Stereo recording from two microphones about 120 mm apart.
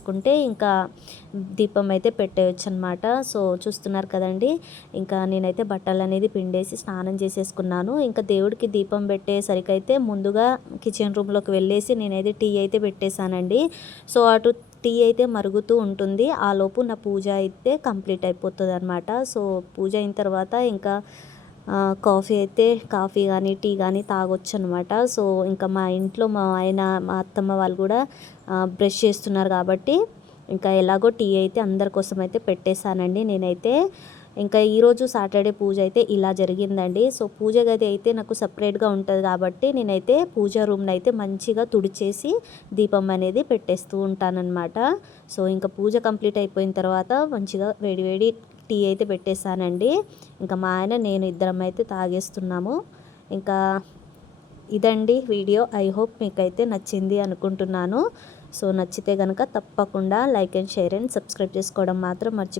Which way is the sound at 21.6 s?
20° left (ahead or behind).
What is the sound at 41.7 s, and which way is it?
A woman's voice, 20° left (ahead or behind).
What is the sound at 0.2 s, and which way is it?
A woman's voice, 20° left (ahead or behind).